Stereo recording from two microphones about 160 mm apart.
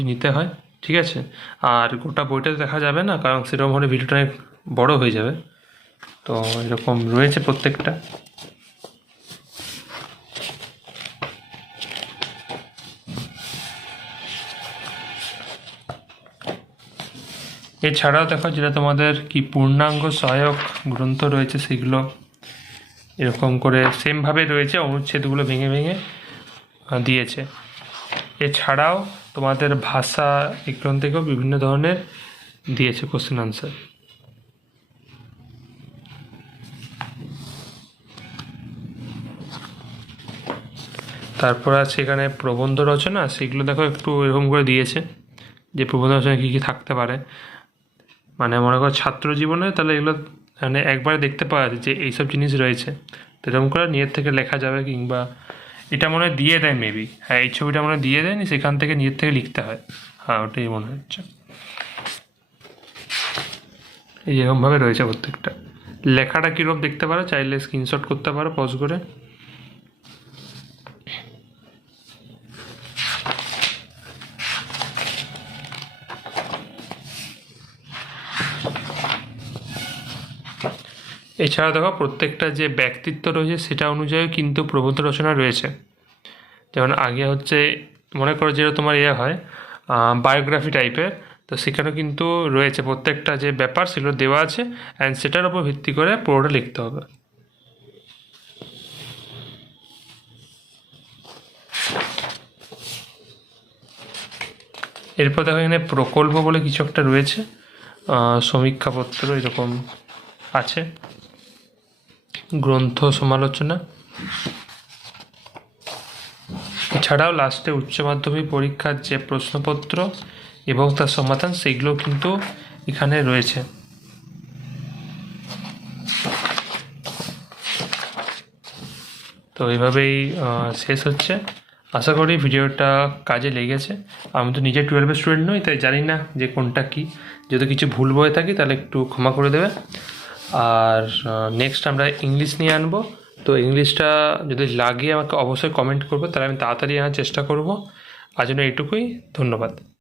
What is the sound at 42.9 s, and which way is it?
Speech, centre (ahead or behind).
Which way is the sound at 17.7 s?
Centre (ahead or behind).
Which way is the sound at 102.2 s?
45° left (ahead or behind).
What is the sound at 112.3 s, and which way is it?
Speech, 5° right (ahead or behind).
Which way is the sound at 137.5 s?
Centre (ahead or behind).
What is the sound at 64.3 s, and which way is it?
Speech, 5° right (ahead or behind).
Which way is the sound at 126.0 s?
20° right (ahead or behind).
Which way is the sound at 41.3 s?
Centre (ahead or behind).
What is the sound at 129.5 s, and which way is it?
Speech, centre (ahead or behind).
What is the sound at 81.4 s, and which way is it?
A man's voice, centre (ahead or behind).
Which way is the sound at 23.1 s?
Centre (ahead or behind).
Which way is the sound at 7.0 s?
10° left (ahead or behind).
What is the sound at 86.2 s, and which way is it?
Speech, centre (ahead or behind).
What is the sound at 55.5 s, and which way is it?
Speech, 10° left (ahead or behind).